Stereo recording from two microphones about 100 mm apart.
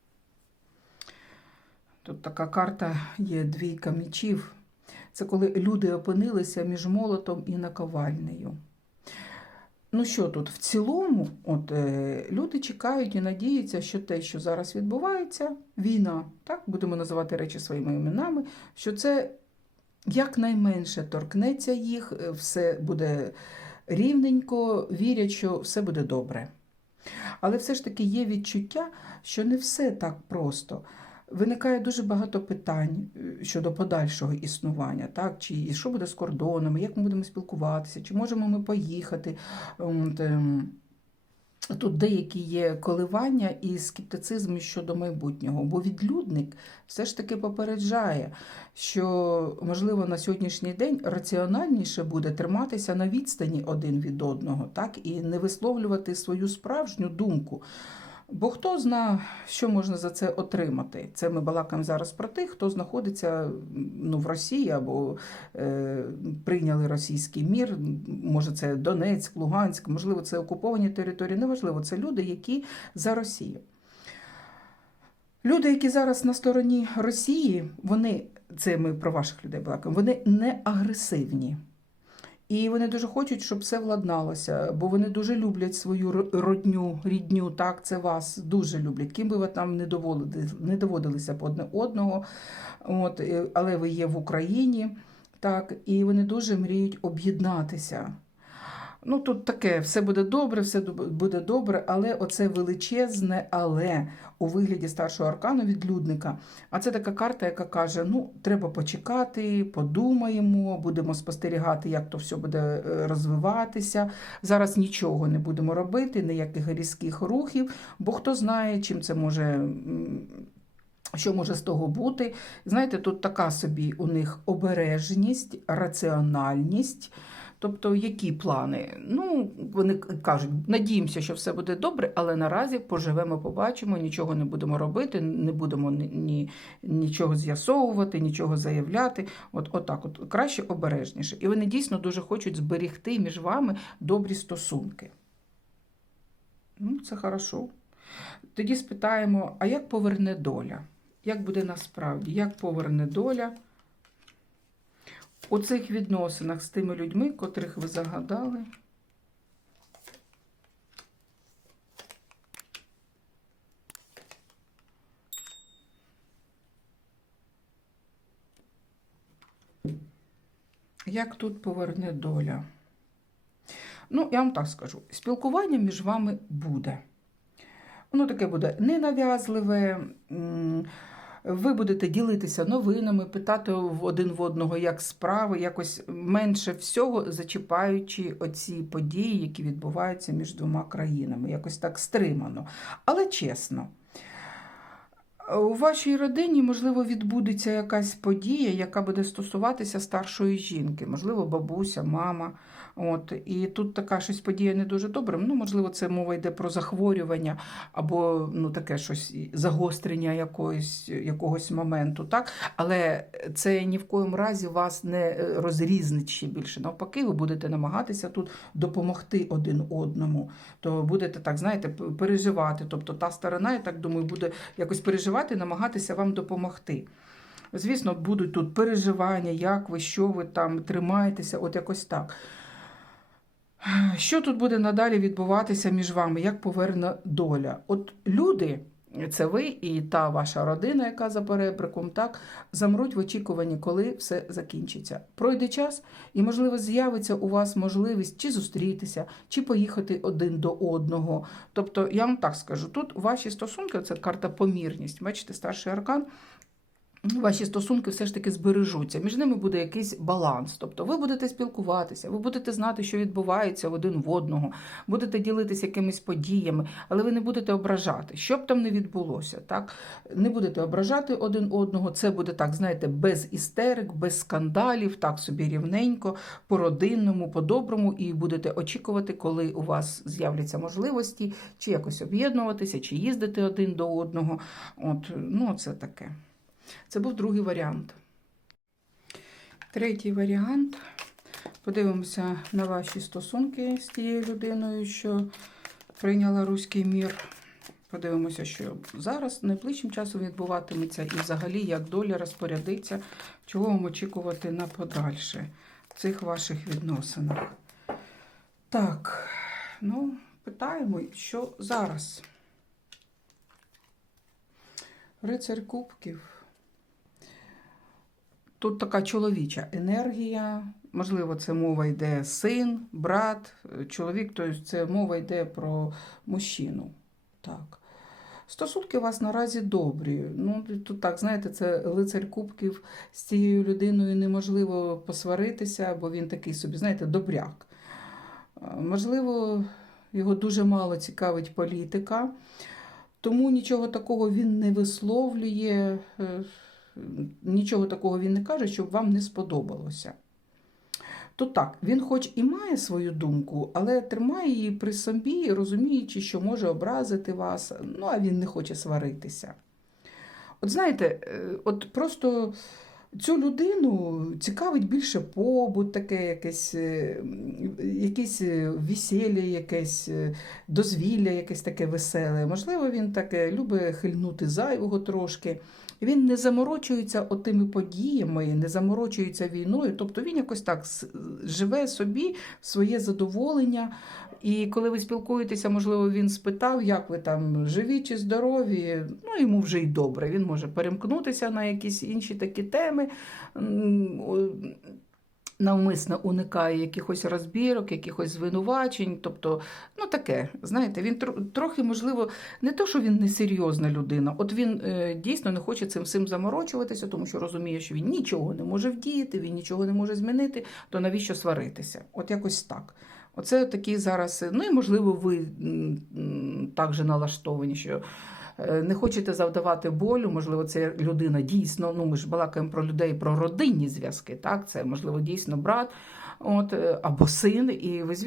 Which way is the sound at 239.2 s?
15° right (ahead or behind).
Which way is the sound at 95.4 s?
35° left (ahead or behind).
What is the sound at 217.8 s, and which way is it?
Speech, 15° left (ahead or behind).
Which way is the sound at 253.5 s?
5° left (ahead or behind).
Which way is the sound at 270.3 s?
35° left (ahead or behind).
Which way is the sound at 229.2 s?
Centre (ahead or behind).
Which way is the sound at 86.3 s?
20° left (ahead or behind).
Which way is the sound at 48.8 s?
35° left (ahead or behind).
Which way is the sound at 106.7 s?
15° left (ahead or behind).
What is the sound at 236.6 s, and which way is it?
Speech, 30° left (ahead or behind).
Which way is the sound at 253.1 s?
20° left (ahead or behind).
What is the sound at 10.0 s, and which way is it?
Speech, 35° left (ahead or behind).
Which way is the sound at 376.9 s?
25° left (ahead or behind).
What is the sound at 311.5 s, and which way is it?
Speech, centre (ahead or behind).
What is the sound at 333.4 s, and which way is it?
Speech, 45° left (ahead or behind).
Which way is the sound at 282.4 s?
15° right (ahead or behind).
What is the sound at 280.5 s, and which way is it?
Speech, 35° right (ahead or behind).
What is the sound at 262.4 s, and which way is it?
Speech, centre (ahead or behind).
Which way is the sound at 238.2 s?
30° left (ahead or behind).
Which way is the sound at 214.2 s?
30° right (ahead or behind).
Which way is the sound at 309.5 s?
20° left (ahead or behind).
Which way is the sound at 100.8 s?
35° left (ahead or behind).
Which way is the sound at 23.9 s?
35° left (ahead or behind).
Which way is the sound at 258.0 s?
15° left (ahead or behind).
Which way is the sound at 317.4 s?
40° left (ahead or behind).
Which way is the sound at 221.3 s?
Centre (ahead or behind).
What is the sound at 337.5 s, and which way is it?
Speech, 35° left (ahead or behind).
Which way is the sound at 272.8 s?
15° left (ahead or behind).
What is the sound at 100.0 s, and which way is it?
Speech, centre (ahead or behind).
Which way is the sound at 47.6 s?
30° left (ahead or behind).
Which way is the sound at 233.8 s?
10° right (ahead or behind).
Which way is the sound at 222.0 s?
20° left (ahead or behind).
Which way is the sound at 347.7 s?
45° left (ahead or behind).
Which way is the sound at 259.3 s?
15° right (ahead or behind).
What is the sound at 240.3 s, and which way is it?
Speech, 25° left (ahead or behind).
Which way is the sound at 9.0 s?
20° left (ahead or behind).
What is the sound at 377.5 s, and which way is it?
Speech, 40° left (ahead or behind).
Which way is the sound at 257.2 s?
5° right (ahead or behind).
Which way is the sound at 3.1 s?
25° left (ahead or behind).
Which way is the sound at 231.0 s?
15° left (ahead or behind).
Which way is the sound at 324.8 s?
40° left (ahead or behind).